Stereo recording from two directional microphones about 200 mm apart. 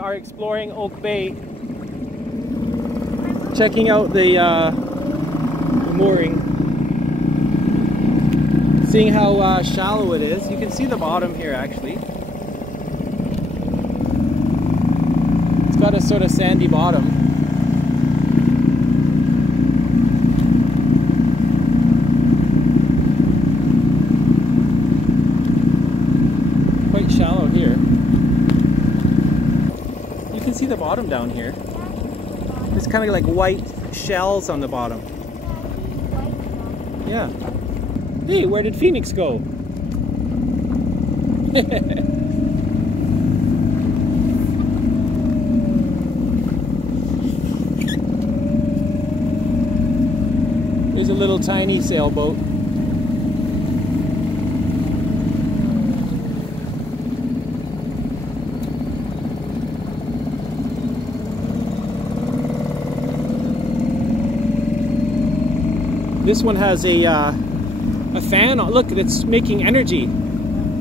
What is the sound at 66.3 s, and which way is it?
Speech, 25° right (ahead or behind).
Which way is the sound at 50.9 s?
25° right (ahead or behind).